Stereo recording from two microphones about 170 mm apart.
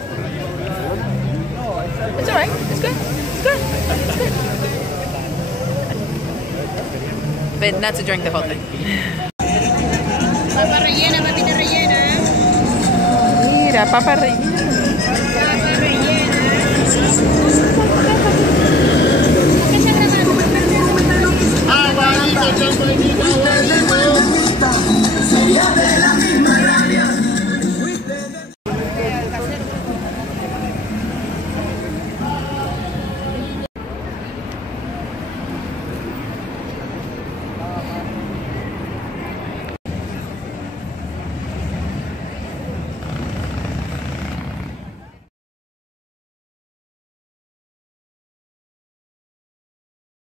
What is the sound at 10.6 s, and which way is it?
Vehicle, 65° right (ahead or behind).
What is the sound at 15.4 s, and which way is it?
Vehicle, 70° right (ahead or behind).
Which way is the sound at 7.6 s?
5° left (ahead or behind).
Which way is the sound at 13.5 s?
15° right (ahead or behind).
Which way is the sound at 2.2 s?
5° right (ahead or behind).